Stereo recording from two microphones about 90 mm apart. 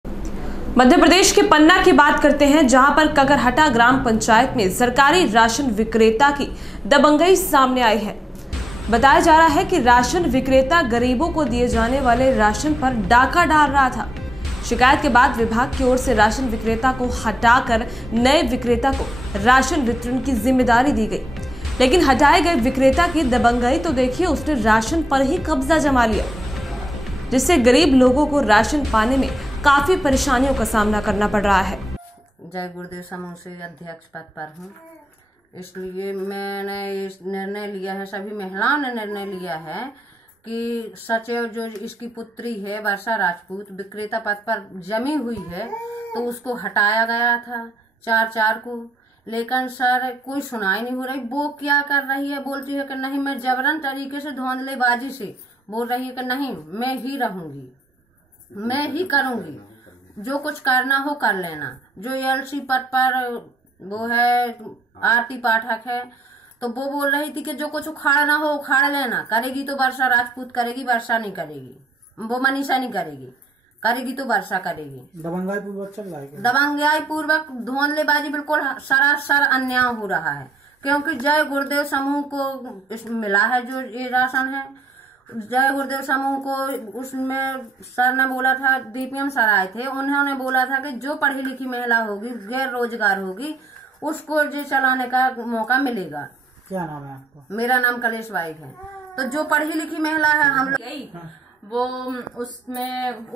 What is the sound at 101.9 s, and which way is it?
Speech, 45° left (ahead or behind).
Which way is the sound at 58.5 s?
30° left (ahead or behind).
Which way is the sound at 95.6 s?
35° left (ahead or behind).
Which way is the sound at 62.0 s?
25° left (ahead or behind).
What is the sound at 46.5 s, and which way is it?
Speech, 40° left (ahead or behind).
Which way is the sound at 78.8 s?
20° left (ahead or behind).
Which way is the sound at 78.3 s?
5° left (ahead or behind).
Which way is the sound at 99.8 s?
15° left (ahead or behind).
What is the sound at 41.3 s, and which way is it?
A woman's voice, 25° left (ahead or behind).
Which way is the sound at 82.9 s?
20° left (ahead or behind).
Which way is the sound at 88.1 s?
25° left (ahead or behind).